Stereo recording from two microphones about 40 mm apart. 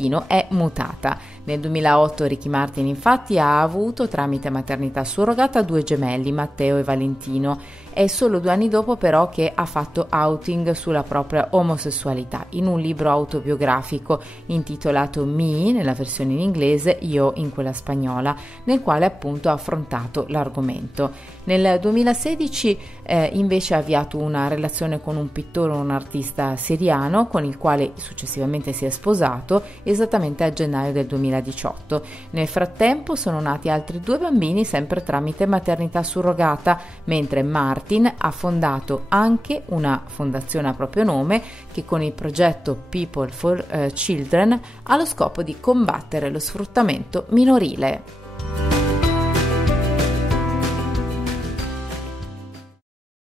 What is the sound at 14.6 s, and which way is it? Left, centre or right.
Speech, centre.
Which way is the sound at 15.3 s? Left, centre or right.
Right.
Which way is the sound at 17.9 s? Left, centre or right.
Right.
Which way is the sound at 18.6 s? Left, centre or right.
Centre.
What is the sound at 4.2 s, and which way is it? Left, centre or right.
Speech, centre.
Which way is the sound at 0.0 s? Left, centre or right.
Right.